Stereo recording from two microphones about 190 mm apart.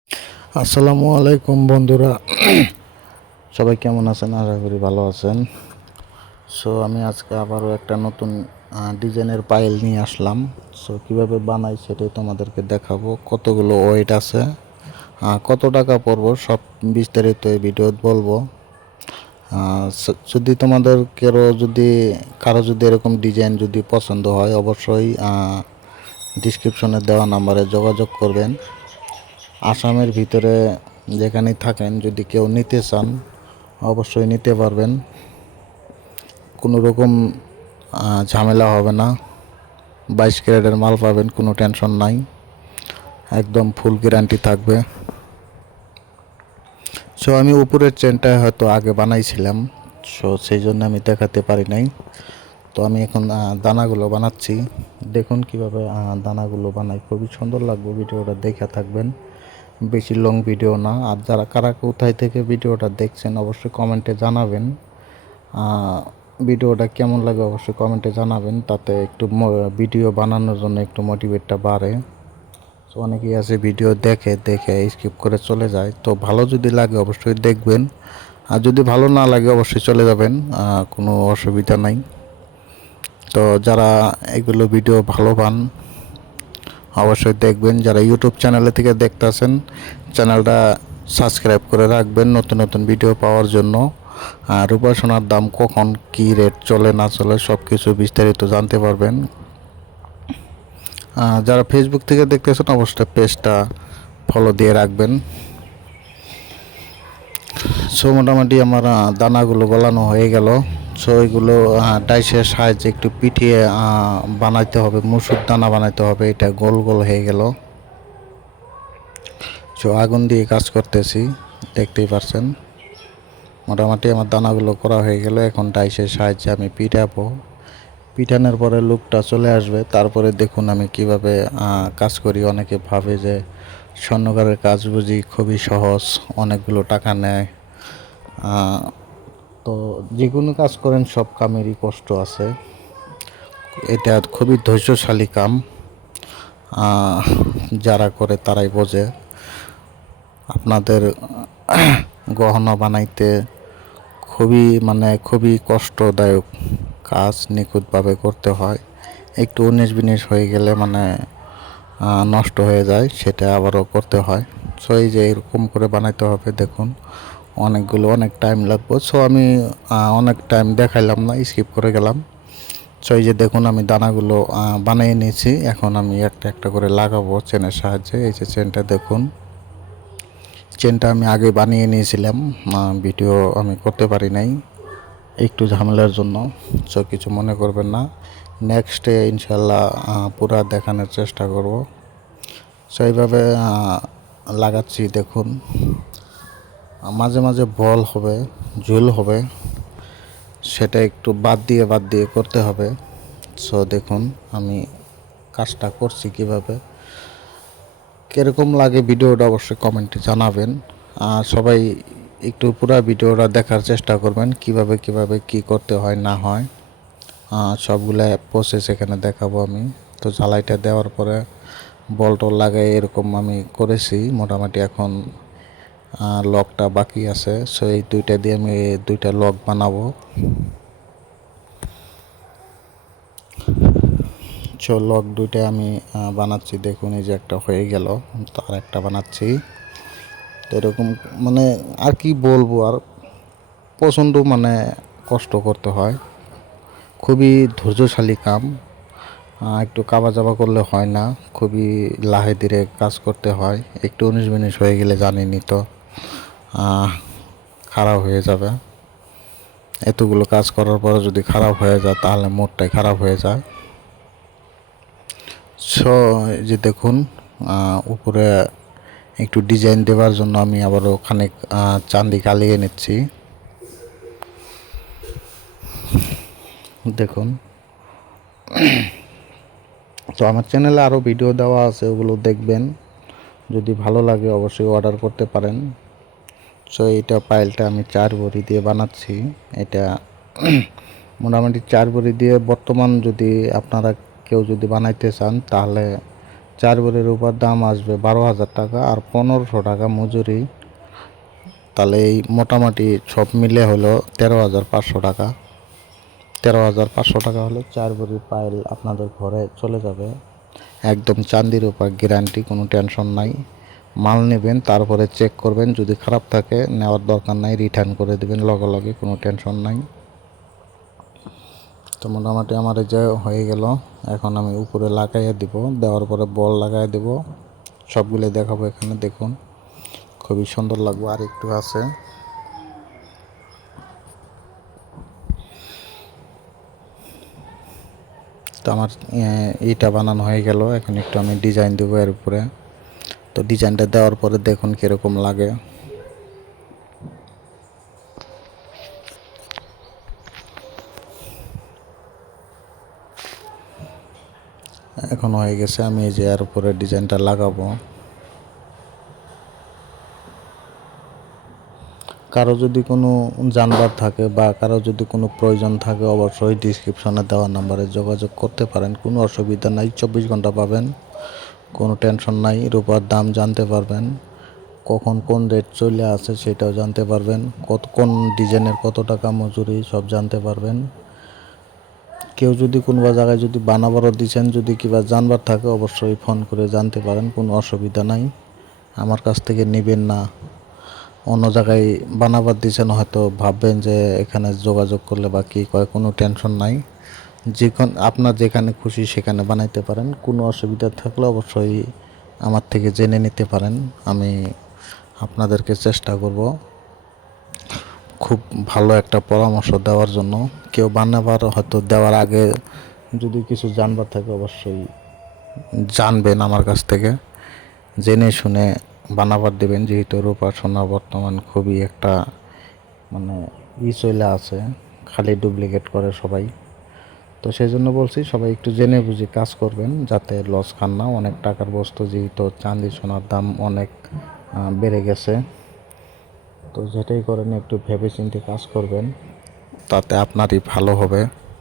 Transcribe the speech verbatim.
আসসালামু আলাইকুম বন্ধুরা, সবাই কেমন আছেন? আশা করি ভালো আছেন। সো আমি আজকে আবারও একটা নতুন ডিজাইনের পাইল নিয়ে আসলাম। সো কীভাবে বানাই সেটাই তোমাদেরকে দেখাবো। কতগুলো ওয়েট আছে, কত টাকা পড়বো সব বিস্তারিত এই ভিডিও বলবো। যদি তোমাদের কেউ যদি কারো যদি এরকম ডিজাইন যদি পছন্দ হয়, অবশ্যই ডিসক্রিপশনে দেওয়া নাম্বারে যোগাযোগ করবেন। আসামের ভিতরে যেখানে থাকেন যদি কেউ নিতে চান অবশ্যই নিতে পারবেন, কোনো রকম ঝামেলা হবে না। বাইশ ক্যারেটের মাল পাবেন, কোনো টেনশন নাই, একদম ফুল গ্যারান্টি থাকবে। সো আমি উপরের চেনটা হয়তো আগে বানাইছিলাম, সো সেই জন্য আমি দেখাতে পারি নাই। তো আমি এখন দানাগুলো বানাচ্ছি, দেখুন কিভাবে দানাগুলো বানাই, খুবই সুন্দর লাগবে। ভিডিওটা দেখে থাকবেন, বেশি লং ভিডিও না। আর যারা কারা কোথায় থেকে ভিডিওটা দেখছেন অবশ্যই কমেন্টে জানাবেন। ভিডিওটা কেমন লাগে অবশ্যই কমেন্টে জানাবেন, তাতে একটু ভিডিও বানানোর জন্য একটু মোটিভেটটা বাড়ে। তো অনেকেই আছে ভিডিও দেখে দেখে স্কিপ করে চলে যায়, তো ভালো যদি লাগে অবশ্যই দেখবেন, আর যদি ভালো না লাগে অবশ্যই চলে যাবেন, কোনো অসুবিধা নাই। তো যারা এগুলো ভিডিও ভালো পান অবশ্যই দেখবেন। যারা ইউটিউব চ্যানেলে থেকে দেখতেছেন চ্যানেলটা সাবস্ক্রাইব করে রাখবেন নতুন নতুন ভিডিও পাওয়ার জন্য। আর রূপা সোনার দাম কখন কি রেট চলে না চলে সব কিছু বিস্তারিত জানতে পারবেন। যারা ফেসবুক থেকে দেখতেছেন অবশ্যই পেজটা ফলো দিয়ে রাখবেন। সো মোটামুটি আমার দানাগুলো গলানো হয়ে গেল। সো এগুলো ডাইসের সাহায্যে একটু পিটিয়ে বানাইতে হবে, মুসুর দানা বানাইতে হবে। এটা গোল গোল হয়ে গেল। সো আগুন দিয়ে কাজ করতেছি, দেখতেই পারছেন। মোটামুটি আমার দানাগুলো করা হয়ে গেল। এখন ডাইসের সাহায্যে আমি পিটাবো, পিটানোর পরে লুকটা চলে আসবে। তারপরে দেখুন আমি কিভাবে কাজ করি। অনেকে ভাবে যে স্বর্ণকারের কাজ বুঝি খুবই সহজ, অনেকগুলো টাকা নেয়। তো যে কোনো কাজ করেন সব কামেরই কষ্ট আছে, এটা খুবই ধৈর্যশালী কাম, যারা করে তারাই বোঝে। আপনাদের গহনা বানাইতে খুবই মানে খুবই কষ্টদায়ক কাজ, নিখুঁতভাবে করতে হয়। একটু উনিশ বিনিশ হয়ে গেলে মানে নষ্ট হয়ে যায়, সেটা আবারও করতে হয়। সো এই যে এরকম করে বানাইতে হবে। দেখুন অনেকগুলো অনেক টাইম লাগবে। সো আমি অনেক টাইম দেখাইলাম না, স্কিপ করে গেলাম। সো এই যে দেখুন আমি দানাগুলো বানিয়ে নিয়েছি। এখন আমি একটা একটা করে লাগাবো চেনের সাহায্যে। এই যে চেনটা দেখুন, চেনটা আমি আগে বানিয়ে নিয়েছিলাম, ভিডিও আমি করতে পারি নাই একটু ঝামেলার জন্য। সো কিছু মনে করবেন না, নেক্সটে ইনশাল্লাহ পুরা দেখানোর চেষ্টা করব। সো এইভাবে লাগাচ্ছি। দেখুন মাঝে মাঝে বল হবে, ঝুল হবে, সেটা একটু বাদ দিয়ে বাদ দিয়ে করতে হবে। সো দেখুন আমি কাজটা করছি কিভাবে, কীরকম লাগে ভিডিওটা অবশ্যই কমেন্টে জানাবেন। আর সবাই একটু পুরো ভিডিওটা দেখার চেষ্টা করবেন, কিভাবে কিভাবে কি করতে হয় না হয় সবগুলো প্রসেস এখানে দেখাবো আমি। তো ঝালাইটা দেওয়ার পরে বল টল লাগাই এরকম আমি করেছি মোটামুটি। এখন লকটা বাকি আছে, সো এই দুইটা দিয়ে আমি দুইটা লক বানাবো। সো লক দুইটা আমি বানাচ্ছি, দেখুন এই যে একটা হয়ে গেল, তো আর একটা বানাচ্ছি। তো এরকম মানে আর কি বলবো, আর প্রচণ্ড মানে কষ্ট করতে হয়, খুবই ধৈর্যশালী কাম, একটু কাবা চাবা করলে হয় না, খুবই লাহে ধীরে কাজ করতে হয়। একটু উনিশ মিনিট হয়ে গেলে জানিনি তো খারাপ হয়ে যাবে। এতগুলো কাজ করার পরে যদি খারাপ হয়ে যায় তাহলে মোটটাই খারাপ হয়ে যায়। সো এই যে দেখুন উপরে একটু ডিজাইন দেওয়ার জন্য আমি আবারও খানিক চাঁদি কালিয়ে নিচ্ছি। দেখুন, তো আমার চ্যানেলে আরও ভিডিও দেওয়া আছে, ওগুলো দেখবেন, যদি ভালো লাগে অবশ্যই অর্ডার করতে পারেন। সো এইটা পাইলটা আমি চার ভরি দিয়ে বানাচ্ছি। এটা মোটামুটি চার ভরি দিয়ে বর্তমান যদি আপনারা কেউ যদি বানাইতে চান তাহলে চার ভরির উপর দাম আসবে বারো হাজার টাকা আর পনেরোশো টাকা মজুরি, তাহলে এই মোটামুটি সব মিলে হলো তেরো হাজার পাঁচশো টাকা। তেরো হাজার পাঁচশো টাকা হলে চার ভরি পাইল আপনাদের ঘরে চলে যাবে, একদম চান্দির উপর গ্যারান্টি, কোনো টেনশন নাই। মাল নেবেন, তারপরে চেক করবেন, যদি খারাপ থাকে নেওয়ার দরকার নাই, রিটার্ন করে দেবেন লগে লগে, কোনো টেনশন নাই। তো মোটামুটি আমার এই যে হয়ে গেল, এখন আমি উপরে লাগাইয়ে দিব, দেওয়ার পরে বল লাগাই দেব, সবগুলো দেখাবো এখানে। দেখুন খুবই সুন্দর লাগবে, আর একটু আছে। তো আমার এইটা বানানো হয়ে গেল, এখন একটু আমি ডিজাইন দেবো এর উপরে। তো ডিজাইনটা দেওয়ার পরে দেখুন কীরকম লাগে। এখন হয়ে গেছে, আমি এই যে এর উপরে ডিজাইনটা লাগাবো। কারো যদি কোনো জানবার থাকে বা কারো যদি কোনো প্রয়োজন থাকে অবশ্যই ডিসক্রিপশনে দেওয়া নাম্বারে যোগাযোগ করতে পারেন, কোনো অসুবিধা নাই। চব্বিশ ঘন্টা পাবেন, কোনো টেনশন নাই। রূপার দাম জানতে পারবেন, কখন কোন রেট চলে আসে সেটাও জানতে পারবেন, কত কোন ডিজাইনের কত টাকা মজুরি সব জানতে পারবেন। কেউ যদি কোনো জায়গায় যদি বানাবারও দিচ্ছেন, যদি কিবা জানবার থাকে অবশ্যই ফোন করে জানতে পারেন, কোনো অসুবিধা নাই। আমার কাছ থেকে নেবেন না, অন্য জায়গায় বানাবার দিচ্ছেন হয়তো ভাববেন যে এখানে যোগাযোগ করলে বা কী কয়, কোনো টেনশন নাই। যেখানে আপনার যেখানে খুশি সেখানে বানাইতে পারেন, কোনো অসুবিধা থাকলে অবশ্যই আমার থেকে জেনে নিতে পারেন, আমি আপনাদেরকে চেষ্টা করব খুব ভালো একটা পরামর্শ দেওয়ার জন্য। কেউ বানাবার হয়তো দেওয়ার আগে যদি কিছু জানবার থাকে অবশ্যই জানবেন আমার কাছ থেকে, জেনে শুনে বানাবার দেবেন। যেহেতু রূপা সোনা বর্তমান খুবই একটা মানে ই চলে আছে, খালি ডুপ্লিকেট করে সবাই, তো সেই জন্য বলছি সবাই একটু জেনে বুঝে কাজ করবেন যাতে লস খান না। অনেক টাকার বস্তু, যেহেতু চাঁদি সোনার দাম অনেক বেড়ে গেছে, তো যেটাই করেন একটু ভেবে চিন্তে কাজ করবেন, তাতে আপনারই ভালো হবে।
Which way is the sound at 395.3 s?
50° right (ahead or behind).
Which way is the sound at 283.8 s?
50° right (ahead or behind).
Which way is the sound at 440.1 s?
70° right (ahead or behind).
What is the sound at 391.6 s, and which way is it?
Speech, 50° right (ahead or behind).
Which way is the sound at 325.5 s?
45° right (ahead or behind).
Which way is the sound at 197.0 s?
50° right (ahead or behind).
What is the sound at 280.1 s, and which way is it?
Speech, 45° right (ahead or behind).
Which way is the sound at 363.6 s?
45° right (ahead or behind).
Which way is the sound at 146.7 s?
60° right (ahead or behind).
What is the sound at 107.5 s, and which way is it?
Speech, 55° right (ahead or behind).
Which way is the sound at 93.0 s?
65° right (ahead or behind).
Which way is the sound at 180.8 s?
55° right (ahead or behind).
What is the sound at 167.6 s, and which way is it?
A man's voice, 60° right (ahead or behind).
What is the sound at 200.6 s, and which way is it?
Speech, 55° right (ahead or behind).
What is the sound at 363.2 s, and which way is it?
Speech, 65° right (ahead or behind).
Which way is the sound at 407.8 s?
45° right (ahead or behind).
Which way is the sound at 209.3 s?
50° right (ahead or behind).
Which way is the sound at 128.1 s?
50° right (ahead or behind).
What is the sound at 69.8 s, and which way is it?
Speech, 45° right (ahead or behind).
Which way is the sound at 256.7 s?
60° right (ahead or behind).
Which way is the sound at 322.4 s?
40° right (ahead or behind).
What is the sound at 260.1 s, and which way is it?
A man's voice, 60° right (ahead or behind).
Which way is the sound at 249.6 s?
50° right (ahead or behind).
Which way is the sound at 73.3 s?
50° right (ahead or behind).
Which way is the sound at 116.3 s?
55° right (ahead or behind).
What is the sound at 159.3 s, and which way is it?
Speech, 60° right (ahead or behind).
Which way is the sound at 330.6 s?
45° right (ahead or behind).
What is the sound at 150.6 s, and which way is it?
A man's voice, 60° right (ahead or behind).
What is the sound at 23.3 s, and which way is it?
Speech, 50° right (ahead or behind).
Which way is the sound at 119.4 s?
50° right (ahead or behind).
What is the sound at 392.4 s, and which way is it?
A man's voice, 70° right (ahead or behind).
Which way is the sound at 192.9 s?
55° right (ahead or behind).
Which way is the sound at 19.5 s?
50° right (ahead or behind).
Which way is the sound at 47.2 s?
60° right (ahead or behind).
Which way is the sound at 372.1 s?
45° right (ahead or behind).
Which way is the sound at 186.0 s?
50° right (ahead or behind).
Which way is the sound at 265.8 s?
55° right (ahead or behind).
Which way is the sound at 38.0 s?
60° right (ahead or behind).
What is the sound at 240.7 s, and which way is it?
Speech, 45° right (ahead or behind).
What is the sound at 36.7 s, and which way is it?
Speech, 45° right (ahead or behind).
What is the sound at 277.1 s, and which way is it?
Speech, 50° right (ahead or behind).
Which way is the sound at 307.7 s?
35° right (ahead or behind).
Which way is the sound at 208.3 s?
45° right (ahead or behind).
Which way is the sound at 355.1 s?
50° right (ahead or behind).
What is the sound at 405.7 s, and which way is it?
Speech, 50° right (ahead or behind).